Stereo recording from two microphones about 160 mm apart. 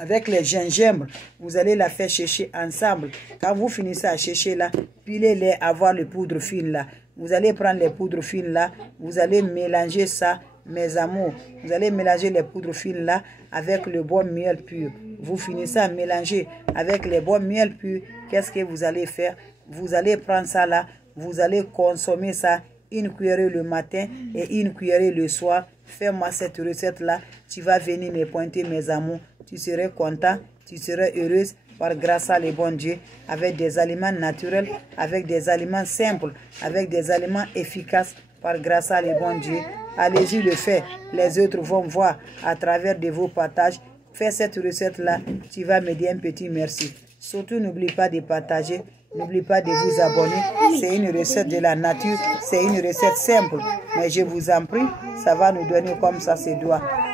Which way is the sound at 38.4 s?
15° left (ahead or behind).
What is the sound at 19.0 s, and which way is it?
Speech, 15° left (ahead or behind).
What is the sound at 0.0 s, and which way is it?
Speech, 5° left (ahead or behind).